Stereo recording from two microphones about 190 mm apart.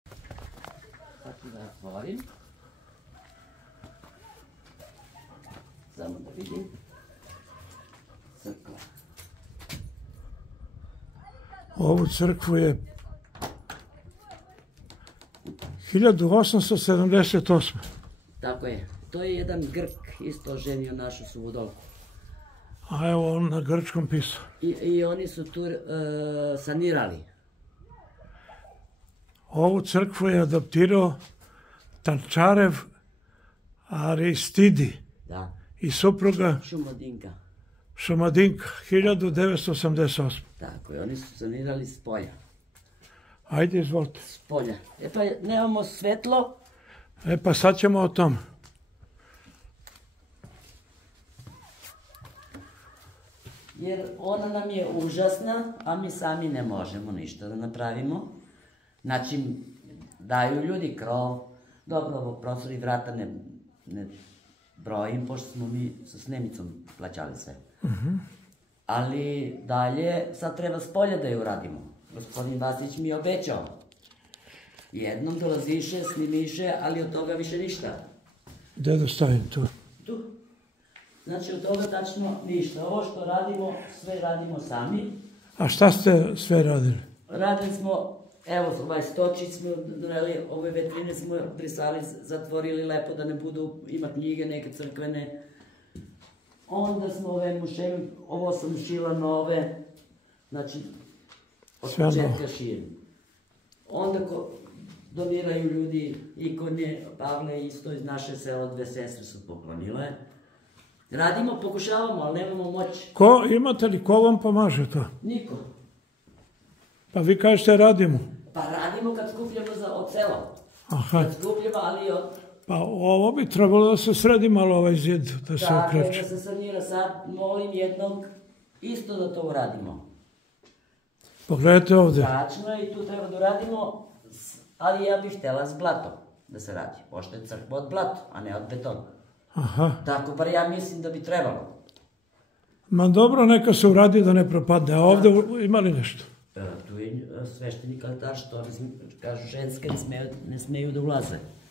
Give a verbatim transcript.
Varim. Zaman tapi dia crkva. Ovu crkvu je hiljadu osamsto sedamdeset osme. Tako je. To je jedan Grk isto ženio našu Suvodolku. A evo on na grčkom pisao. I, i oni su tu uh, sanirali. Ovu crkvu je adaptirao tančarev Aristidi da. I supruga Šumadinka. Šumadinka, hiljadu devetsto osamdeset osme. Tako je, oni su sanirali s polja. Ajde, izvolite. S polja. E pa nemamo svetlo. E pa sad ćemo o tom. Jer ona nam je užasna, a mi sami ne možemo ništa da napravimo. Znači, daju ljudi krov. Dobro, ovo prostor i vrata ne, ne brojim, pošto smo mi sa Snemicom plaćali sve. Uh-huh. Ali dalje, sad treba s polja da je uradimo. Gospodin Vasić mi je obećao. Jednom dolaziše, snimiše, ali od toga više ništa. Gde da stavim tu? Tu. Znači, od toga tačno ništa. Ovo što radimo, sve radimo sami. A šta ste sve radili? Radili smo, evo, ovaj stočić smo doneli, ove vetrine smo brisali, zatvorili lepo da ne budu, ima knjige neke crkvene. Onda smo ove muševi, ovo sam šila nove, znači, od početka šijem. Onda ko doniraju ljudi ikone, Pavle isto iz naše sela, dve sestre su poklonile. Radimo, pokušavamo, ali nemamo moć. Ko, imate li ko vam pomaže to? Niko. Pa vi kažete radimo? Pa radimo kad skupljamo za, od sela. Aha. Kad skupljamo, ali od... Pa ovo bi trebalo da se sredi malo ovaj zid, da se okreće. Tako je, da se sanira sad, molim jednog isto da to uradimo. Pogledajte ovde. Tačno je i tu treba da uradimo, ali ja bih htjela s blatom da se radi, pošto je crkva od blata, a ne od betona. Aha. Tako, bar ja mislim da bi trebalo. Ma dobro, neka se uradi da ne propadne. A ovde ima li nešto? Tu je sveštenik altar, što kažu ženske ne smeju da ulaze.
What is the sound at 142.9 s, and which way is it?
A man's voice, 25° left (ahead or behind).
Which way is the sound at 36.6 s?
35° right (ahead or behind).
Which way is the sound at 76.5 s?
55° left (ahead or behind).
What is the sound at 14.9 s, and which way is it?
Typewriter, 35° right (ahead or behind).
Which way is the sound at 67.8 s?
10° left (ahead or behind).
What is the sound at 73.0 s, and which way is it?
Speech, 30° left (ahead or behind).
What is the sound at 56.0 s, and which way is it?
A woman's voice, 15° left (ahead or behind).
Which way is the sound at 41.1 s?
60° right (ahead or behind).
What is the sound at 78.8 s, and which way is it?
Speech, 30° right (ahead or behind).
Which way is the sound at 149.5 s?
50° left (ahead or behind).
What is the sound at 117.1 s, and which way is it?
A man's voice, 30° left (ahead or behind).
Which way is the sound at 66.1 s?
5° right (ahead or behind).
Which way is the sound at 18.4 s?
65° right (ahead or behind).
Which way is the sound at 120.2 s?
35° right (ahead or behind).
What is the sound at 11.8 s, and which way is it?
A man's voice, 20° left (ahead or behind).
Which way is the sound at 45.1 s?
65° right (ahead or behind).